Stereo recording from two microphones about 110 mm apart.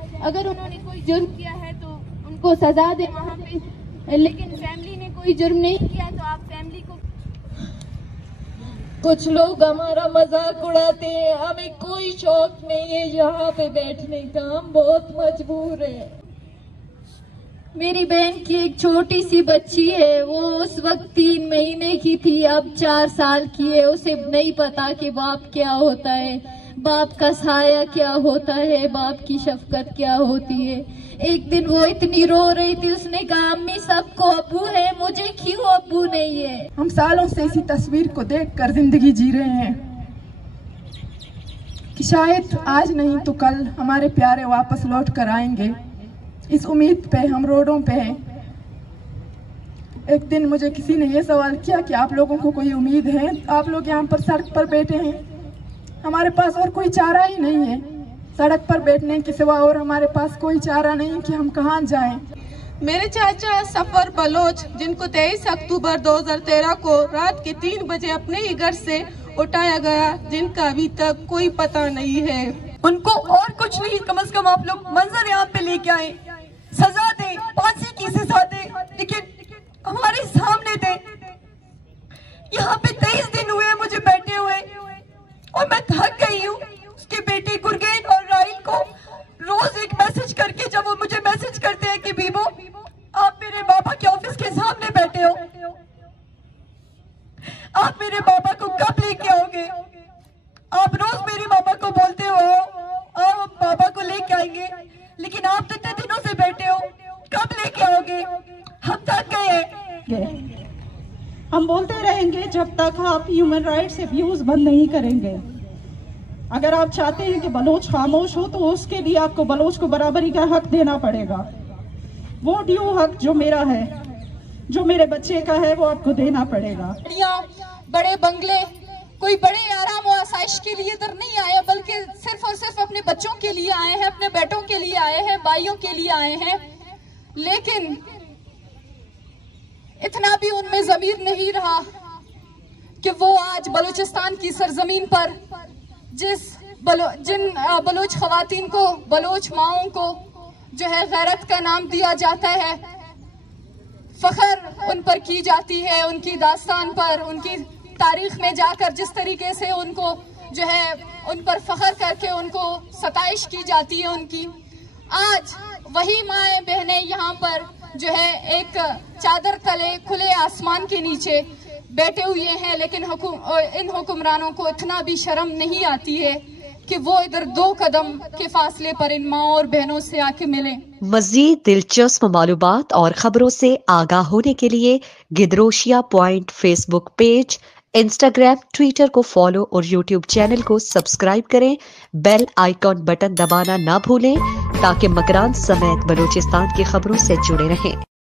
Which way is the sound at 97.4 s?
20° left (ahead or behind).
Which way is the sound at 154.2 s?
30° left (ahead or behind).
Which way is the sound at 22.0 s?
15° left (ahead or behind).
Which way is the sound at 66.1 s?
5° left (ahead or behind).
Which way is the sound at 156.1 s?
30° left (ahead or behind).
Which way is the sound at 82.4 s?
20° left (ahead or behind).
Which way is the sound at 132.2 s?
30° left (ahead or behind).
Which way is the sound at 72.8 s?
15° left (ahead or behind).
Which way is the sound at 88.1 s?
20° left (ahead or behind).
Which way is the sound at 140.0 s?
30° left (ahead or behind).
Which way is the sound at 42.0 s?
10° left (ahead or behind).